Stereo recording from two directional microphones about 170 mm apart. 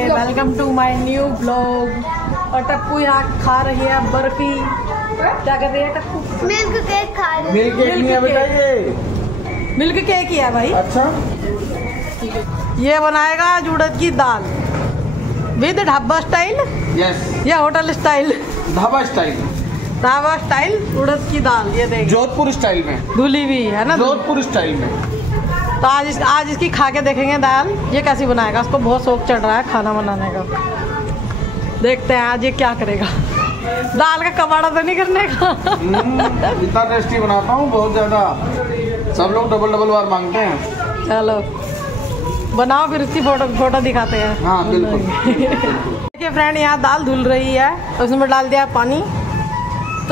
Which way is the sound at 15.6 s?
Centre (ahead or behind).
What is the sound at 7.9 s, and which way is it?
A woman's voice, 15° left (ahead or behind).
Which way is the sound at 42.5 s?
5° right (ahead or behind).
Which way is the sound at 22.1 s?
40° right (ahead or behind).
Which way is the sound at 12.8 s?
Centre (ahead or behind).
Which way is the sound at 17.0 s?
Centre (ahead or behind).